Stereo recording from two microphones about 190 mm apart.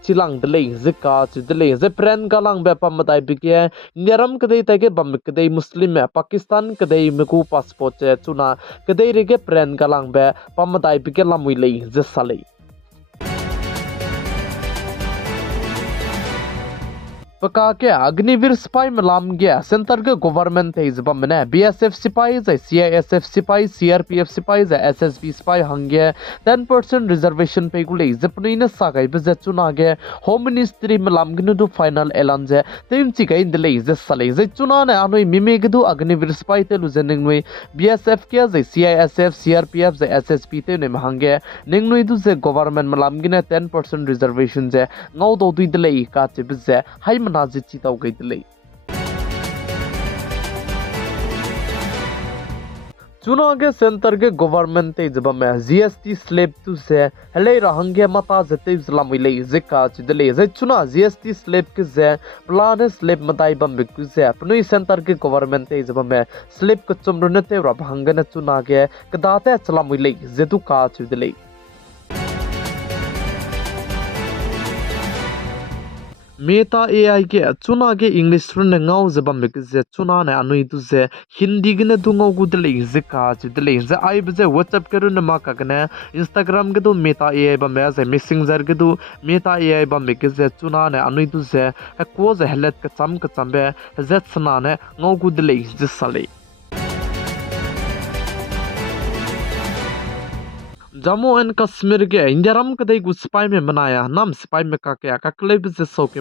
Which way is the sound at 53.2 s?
30° left (ahead or behind).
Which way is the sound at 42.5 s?
20° left (ahead or behind).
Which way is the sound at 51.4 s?
Centre (ahead or behind).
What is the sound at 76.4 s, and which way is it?
Speech, 35° left (ahead or behind).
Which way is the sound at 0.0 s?
30° left (ahead or behind).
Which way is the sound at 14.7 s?
Centre (ahead or behind).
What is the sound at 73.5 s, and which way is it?
Music, centre (ahead or behind).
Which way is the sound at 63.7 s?
25° left (ahead or behind).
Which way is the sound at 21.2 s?
25° left (ahead or behind).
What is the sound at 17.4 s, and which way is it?
Speech, 25° left (ahead or behind).